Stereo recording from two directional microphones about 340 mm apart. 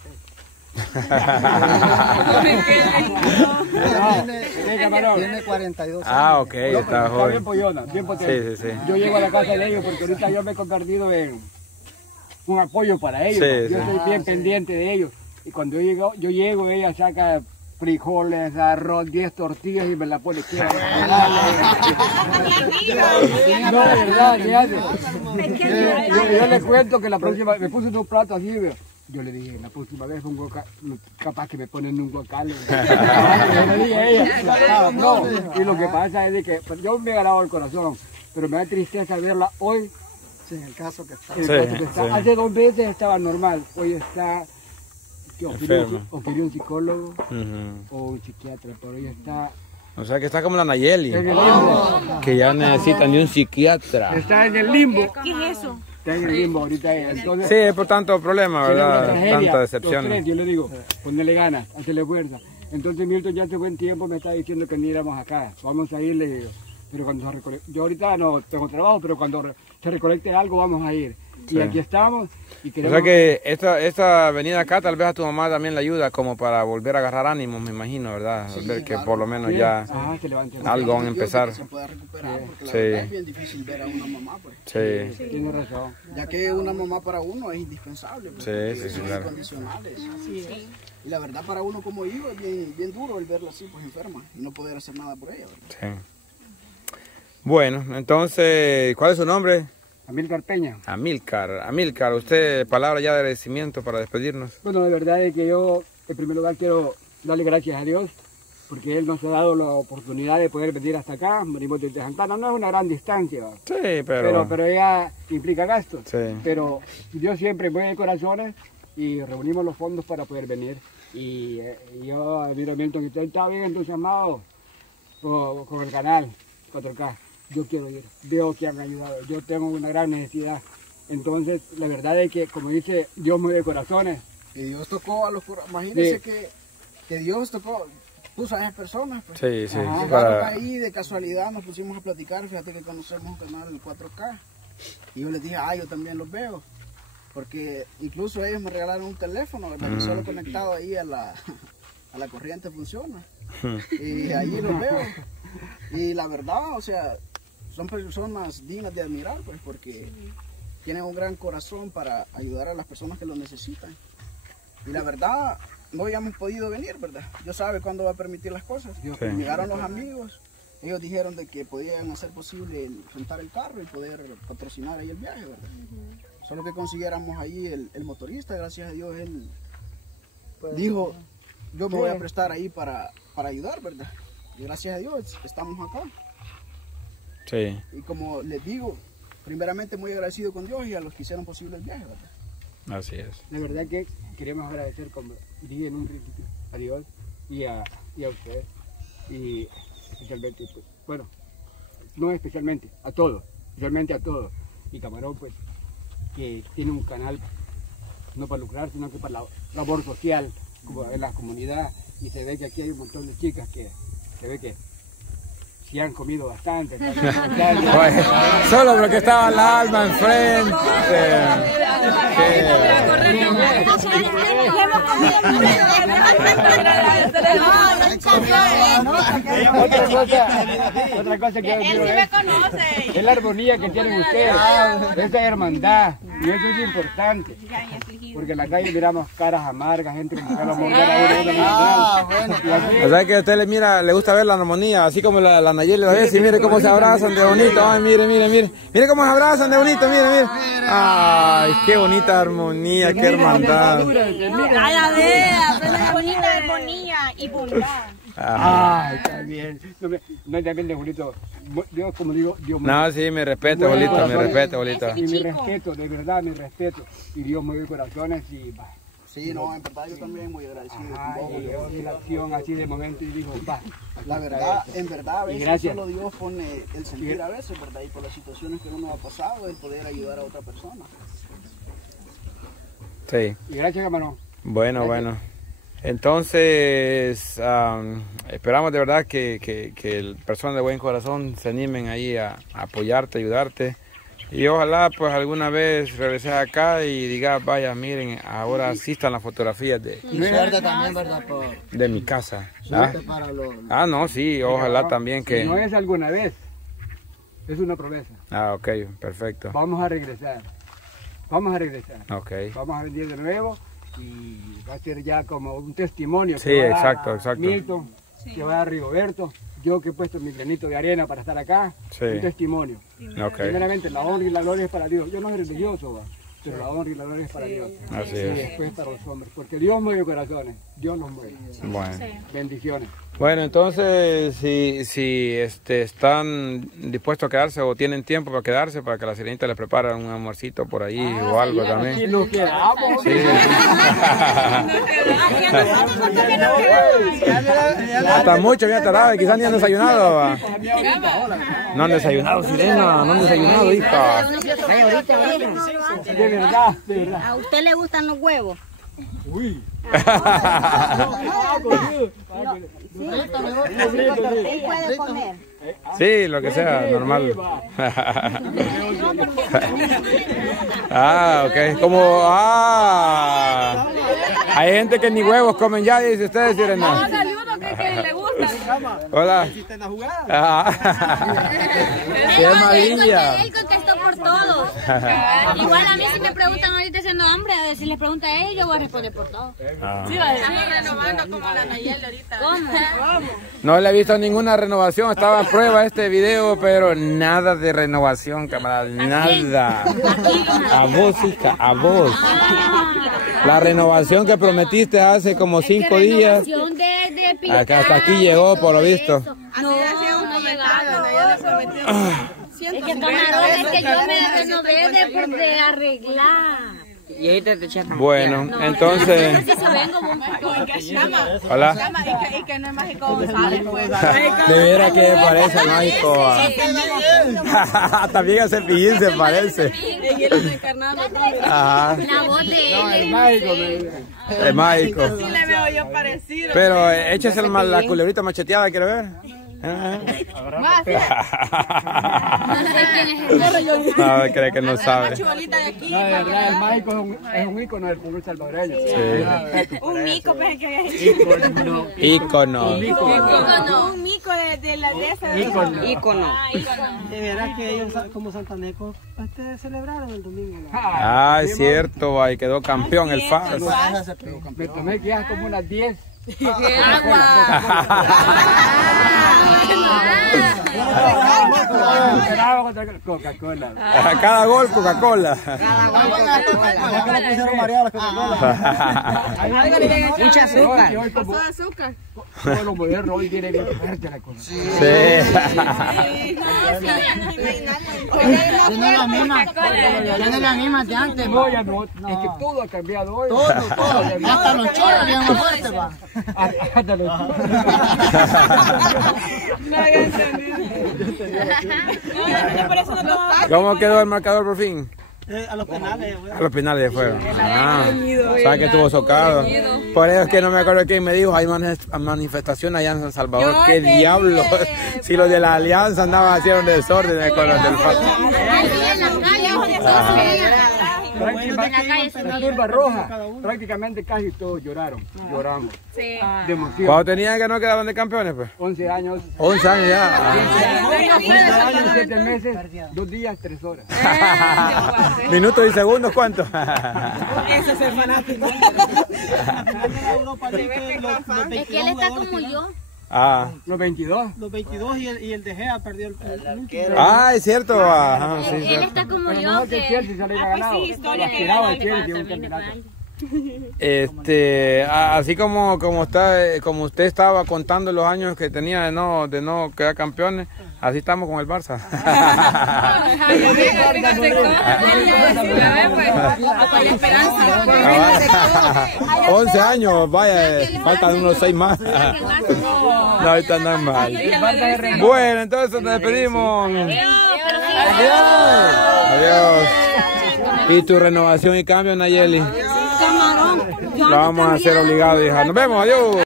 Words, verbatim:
Tiene cuarenta y dos años. Ah, ok, no, está joven. Está bien pollona, bien potente. Sí, sí, sí. Yo llego a la casa de ellos porque ahorita yo me he convertido en un apoyo para ellos. Sí, yo sí. Estoy bien pendiente de ellos. Y cuando yo llego, yo llego, ella saca frijoles, arroz, diez tortillas y me la pone aquí. No, de verdad, ¿qué hace? Eh, yo, yo le cuento que la próxima, me puse un plato así, veo. Yo le dije, la próxima vez un guacal, capaz que me ponen un guacal. Yo le dije a ella, no, y lo que pasa es de que pues, yo me he ganado el corazón, pero me da tristeza verla hoy. Sí, en el caso que está. En el sí, caso que está. Sí. Hace dos veces estaba normal, hoy está... O quería, o quería un psicólogo uh-huh. o un psiquiatra, pero ella está... O sea que está como la Nayeli, oh. que ya necesita ni un psiquiatra. Está en el limbo. ¿Qué es eso? Está en el limbo ahorita ella. Entonces, sí, es por tanto problema, ¿verdad? Tanta decepción. Los tres, yo le digo, ponerle ganas, hacerle fuerza. Entonces Milton ya hace buen tiempo me está diciendo que ni íbamos acá, vamos a ir, le digo. Pero cuando se recolecte, yo ahorita no tengo trabajo, pero cuando se recolecte algo vamos a ir. Sí. Y aquí estamos. Y queremos... O sea que esta, esta venida acá tal vez a tu mamá también le ayuda como para volver a agarrar ánimo, me imagino, ¿verdad? Sí, ver que claro. por lo menos sí. ya ah, algo van a empezar. Se pueda recuperar, porque sí. la verdad es bien difícil ver a una mamá, pues. Sí. sí. Tiene razón. Ya que una mamá para uno es indispensable. Pues, sí, sí, sí, claro. Incondicionales. Así es. Sí. Y la verdad para uno como yo es bien, bien duro el verla así, pues enferma, y no poder hacer nada por ella, ¿verdad? Sí. Bueno, entonces, ¿cuál es su nombre? Amílcar Peña. Amílcar, Amílcar, usted, palabra ya de agradecimiento para despedirnos. Bueno, la verdad es que yo, en primer lugar, quiero darle gracias a Dios, porque Él nos ha dado la oportunidad de poder venir hasta acá. Venimos desde Santana, no es una gran distancia. Sí, pero... Pero, pero ella implica gastos. Sí. Pero Dios siempre mueve corazones y reunimos los fondos para poder venir. Y eh, yo, mira, Milton, usted está bien entusiasmado con, con el canal cuatro K. Yo quiero ir, veo que han ayudado, yo tengo una gran necesidad. Entonces, la verdad es que, como dice, Dios mueve corazones. Y Dios tocó a los corazones. Imagínense sí. que, que Dios tocó, puso a esas personas. Pues. Sí, sí. Ajá, para... ahí de casualidad nos pusimos a platicar, fíjate que conocemos el canal cuatro K. Y yo les dije, ah, yo también los veo. Porque incluso ellos me regalaron un teléfono, ¿verdad? Mm. Solo conectado ahí a la, a la corriente funciona. Y ahí los veo. Y la verdad, o sea... son personas dignas de admirar, pues, porque tienen un gran corazón para ayudar a las personas que lo necesitan. Y la verdad, no habíamos podido venir, ¿verdad? Dios sabe cuándo va a permitir las cosas. Sí. Llegaron los amigos, ellos dijeron de que podían hacer posible el, rentar el carro y poder patrocinar ahí el viaje, ¿verdad? Uh-huh. Solo que consiguiéramos ahí el, el motorista, gracias a Dios, él pues, dijo, yo me sí. voy a prestar ahí para, para ayudar, ¿verdad? Y gracias a Dios estamos acá. Sí. Y como les digo, primeramente muy agradecido con Dios y a los que hicieron posible el viaje, ¿verdad? Así es. De verdad que queremos agradecer, como dije en un principio, a Dios y a, y a ustedes. Y especialmente, pues, bueno, no especialmente, a todos, especialmente a todos. Y Camarón, pues, que tiene un canal, no para lucrar, sino que para la labor social, como en la comunidad. Y se ve que aquí hay un montón de chicas que se ve que sí han comido bastante. Bueno, solo porque estaba la Alma enfrente. Otra cosa, otra cosa que es la armonía que tienen ustedes, esa hermandad, y eso es importante, porque en la calle miramos caras amargas, gente como que la morder a uno. O sea que a usted le mira, le gusta ver la armonía, así como la, la Nayeli la ve, y mire cómo se abrazan de bonito, ay, mire, mire, mire, mire cómo se abrazan de bonito, mire, mire, ay, qué bonita armonía, qué hermandad. Ay, a ver, bonita armonía y bondad. Ay, está bien. No, no también de Bolito. Yo, como digo, Dios me... No, sí, mi respeto, Bolito, mi respeto, Bolito. Y mi respeto, de verdad, mi respeto. Y Dios mueve corazones y va. Sí, no, en verdad yo también muy agradecido. Ajá, con vos, y yo, la acción así de momento y digo, va. La verdad, en verdad, a veces solo Dios pone el sentir a veces, ¿verdad? Y por las situaciones que uno ha pasado, el poder ayudar a otra persona. Sí. Y gracias, Camarón. Bueno, gracias. Bueno. Entonces, um, esperamos de verdad que, que, que personas de buen corazón se animen ahí a, a apoyarte, ayudarte. Y ojalá pues alguna vez regreses acá y digas, vaya, miren, ahora sí están las fotografías de, y suerte también, ¿verdad? Por... de mi casa. ¿Ah? Para los... ah, no, sí, ojalá no, también que... No es alguna vez, es una promesa. Ah, ok, perfecto. Vamos a regresar. Vamos a regresar. Okay. Vamos a venir de nuevo y va a ser ya como un testimonio. Sí, que va exacto, a exacto. Milton, sí. que va a Rigoberto, yo que he puesto mi granito de arena para estar acá, sí. un testimonio. Okay. Primeramente, la honra y la gloria es para Dios. Yo no soy religioso, ¿va? pero la honra y la gloria es para sí. Dios. Así es. Y después para los hombres, porque Dios mueve corazones, Dios nos mueve. Bueno. Sí. Bendiciones. Bueno, entonces, si, si este, están dispuestos a quedarse o tienen tiempo para quedarse, para que la Sirenita les prepare un almuercito por ahí ah, o algo sí, también. Si nos quedamos. Sí. Hasta mucho bien tarde, quizás ni han desayunado. No han desayunado, Sirena, no han desayunado, hija. De verdad, de verdad. ¿A usted le gustan los huevos? Uy. Él puede comer. Sí, lo que sea, normal. Ah, ok. Como, ah. Hay gente que ni huevos comen ya, dice ustedes, Sirena. No, salió uno que, que le gusta. Hola. Ah. Qué maravilla. Él contestó por todos. Igual a mí si me preguntan ahorita siendo hambre, si les pregunta a él, yo voy a responder por todos. Ah. Sí, va a decir. Renovando como la Nayeli ahorita. ¿Cómo? No le he visto ninguna renovación, estaba a prueba este video, pero nada de renovación, camarada, nada. A vos, hija, a vos. La renovación que prometiste hace como cinco días. Acá hasta aquí llegó, por lo visto. No, no llegado. Es que camarón, es que yo me renové de, de arreglar. Y ahí te echan. Bueno, no, entonces. Hola. Y que no es mágico González, pues. De veras que parece mágico. También a Cepillín se parece. Ajá. La voz de él. Es mágico. Es mágico. Sí le veo yo parecido. Pero échese la culebrita macheteada, ¿quiere ver? No, cree que no sabe. No, de verdad, el mágico es un, es un ícono del pueblo salvadoreño. Sí. Un mico, pero que es ícono. Ícono. Un mico de, de la de esa. Ícono. Ícono. De verdad que ellos como santanecos ustedes celebraron el domingo. Ah, es cierto, ahí quedó campeón el F A S. Me tomé que ya como unas diez. Coca-Cola. Cada gol Coca-Cola. Mucha azúcar. Pasó de azúcar. Todo lo moderno hoy viene bien fuerte la cosa. Sí. Tiene la misma. Tiene la misma de antes. No, ya no. Es que todo ha cambiado hoy. Todo, todo. Hasta los chorros vienen más fuertes, va. Hasta los chorros. No había entendido. ¿Cómo quedó el marcador por fin? Eh, a los penales. A los penales fueron. Ah, ¿sabes que estuvo socado? Por eso es que no me acuerdo quién me dijo, hay manifestación allá en San Salvador. Yo ¿Qué diablos? Si los de la Alianza andaban haciendo desorden con los del F A S. La turba roja, prácticamente casi todos lloraron, lloramos. Sí. De emoción. ¿Cuándo tenían que no quedaban de campeones, pues? once años. once años ya. once años, siete meses, dos días, tres horas. Minutos y segundos, ¿cuánto? Ese es el fanático. Es que él está como yo. Ah. Los veintidós. Los veintidós y el, y el De Gea perdió el, el, el último. Ah, es cierto. Ajá, sí, él, él está como yo. No, que... Chelsea se le ha ganado. Ah, pues sí, historia que ganaba el Chelsea un campeonato. Este, así como como está, como usted estaba contando los años que tenía de no de no quedar campeones, así estamos con el Barça. once años, vaya, faltan unos seis más. No, ahorita no es mal. Bueno, entonces nos despedimos. Adiós. Adiós. ¿Y tu renovación y cambio, Nayeli? Lo vamos a hacer obligado, hija. Nos vemos, adiós.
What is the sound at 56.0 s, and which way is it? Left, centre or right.
Speech, centre.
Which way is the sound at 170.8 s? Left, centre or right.
Centre.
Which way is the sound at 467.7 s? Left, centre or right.
Centre.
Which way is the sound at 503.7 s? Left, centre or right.
Centre.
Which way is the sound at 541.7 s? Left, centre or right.
Left.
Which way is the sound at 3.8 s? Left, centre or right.
Centre.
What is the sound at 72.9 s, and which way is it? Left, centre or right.
Speech, centre.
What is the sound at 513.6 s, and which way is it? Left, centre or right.
Speech, left.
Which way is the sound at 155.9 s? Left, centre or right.
Centre.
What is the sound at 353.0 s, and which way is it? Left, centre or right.
Speech, right.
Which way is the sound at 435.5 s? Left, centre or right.
Right.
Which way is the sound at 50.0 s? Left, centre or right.
Centre.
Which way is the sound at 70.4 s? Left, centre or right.
Left.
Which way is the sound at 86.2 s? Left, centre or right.
Centre.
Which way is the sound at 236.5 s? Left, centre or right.
Left.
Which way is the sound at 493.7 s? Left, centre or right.
Centre.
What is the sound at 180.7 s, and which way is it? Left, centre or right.
Speech, centre.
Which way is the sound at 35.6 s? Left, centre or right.
Centre.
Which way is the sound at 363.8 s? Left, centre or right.
Left.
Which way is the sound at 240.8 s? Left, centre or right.
Right.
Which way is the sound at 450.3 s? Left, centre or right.
Centre.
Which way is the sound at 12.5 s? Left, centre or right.
Centre.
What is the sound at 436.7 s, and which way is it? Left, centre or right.
Speech, centre.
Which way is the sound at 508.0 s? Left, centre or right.
Left.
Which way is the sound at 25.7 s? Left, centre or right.
Centre.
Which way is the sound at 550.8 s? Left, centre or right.
Centre.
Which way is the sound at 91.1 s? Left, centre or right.
Centre.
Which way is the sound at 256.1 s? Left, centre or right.
Centre.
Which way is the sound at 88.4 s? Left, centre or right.
Centre.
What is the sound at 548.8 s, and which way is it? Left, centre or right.
A woman's voice, left.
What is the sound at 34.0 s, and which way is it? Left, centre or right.
Speech, centre.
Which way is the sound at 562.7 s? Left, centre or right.
Centre.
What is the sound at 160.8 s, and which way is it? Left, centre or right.
Speech, centre.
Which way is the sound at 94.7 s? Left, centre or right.
Centre.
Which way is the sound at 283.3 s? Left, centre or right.
Centre.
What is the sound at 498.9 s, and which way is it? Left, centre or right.
Speech, left.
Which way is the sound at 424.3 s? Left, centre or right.
Left.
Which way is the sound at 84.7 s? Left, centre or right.
Centre.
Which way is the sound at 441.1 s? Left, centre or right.
Centre.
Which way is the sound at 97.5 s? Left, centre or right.
Centre.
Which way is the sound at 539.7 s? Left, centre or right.
Centre.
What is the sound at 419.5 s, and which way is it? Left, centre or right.
A woman's voice, left.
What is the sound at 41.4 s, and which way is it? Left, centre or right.
Speech, centre.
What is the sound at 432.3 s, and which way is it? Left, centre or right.
Speech, left.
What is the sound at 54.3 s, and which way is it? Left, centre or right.
Speech, right.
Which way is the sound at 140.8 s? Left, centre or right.
Centre.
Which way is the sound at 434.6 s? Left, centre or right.
Centre.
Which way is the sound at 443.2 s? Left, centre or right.
Left.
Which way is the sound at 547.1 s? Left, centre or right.
Centre.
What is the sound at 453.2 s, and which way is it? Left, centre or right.
Speech, right.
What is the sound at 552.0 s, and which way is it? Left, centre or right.
Speech, left.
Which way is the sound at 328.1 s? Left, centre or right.
Centre.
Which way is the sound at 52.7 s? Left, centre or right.
Left.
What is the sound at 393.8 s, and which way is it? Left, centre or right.
A woman's voice, centre.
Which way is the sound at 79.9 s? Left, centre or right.
Centre.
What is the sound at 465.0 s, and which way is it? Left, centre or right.
Speech, centre.